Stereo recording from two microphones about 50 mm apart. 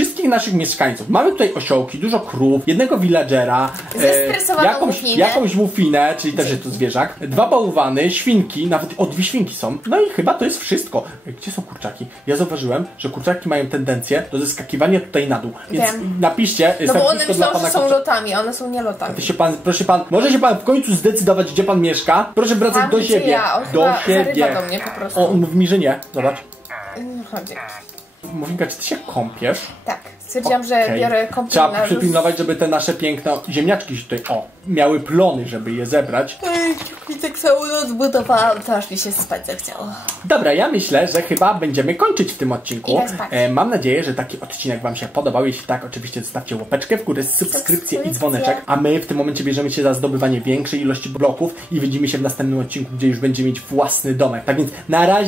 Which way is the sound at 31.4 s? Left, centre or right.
Right.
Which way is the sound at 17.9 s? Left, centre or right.
Left.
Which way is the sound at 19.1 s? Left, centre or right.
Right.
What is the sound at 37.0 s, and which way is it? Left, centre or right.
A woman's voice, left.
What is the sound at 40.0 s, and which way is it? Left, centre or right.
Speech, right.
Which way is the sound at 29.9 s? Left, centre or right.
Left.